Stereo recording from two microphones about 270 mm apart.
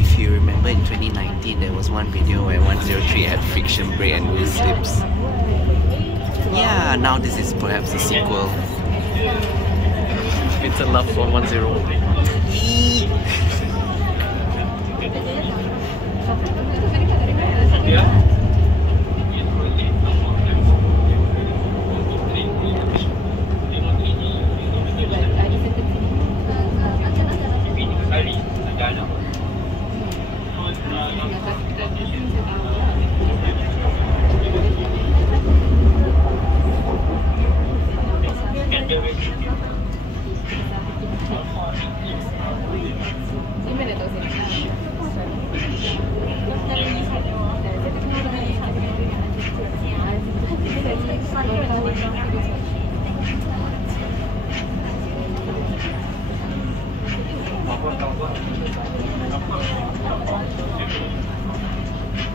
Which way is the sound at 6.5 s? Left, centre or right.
Centre.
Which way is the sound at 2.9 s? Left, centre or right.
Centre.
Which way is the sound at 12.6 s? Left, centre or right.
Centre.